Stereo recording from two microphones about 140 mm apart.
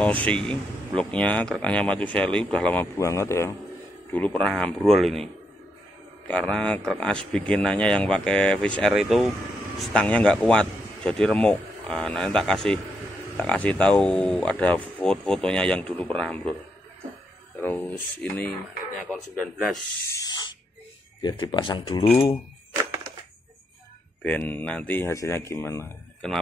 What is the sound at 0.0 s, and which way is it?
Speech, 10° left (ahead or behind).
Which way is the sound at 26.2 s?
5° left (ahead or behind).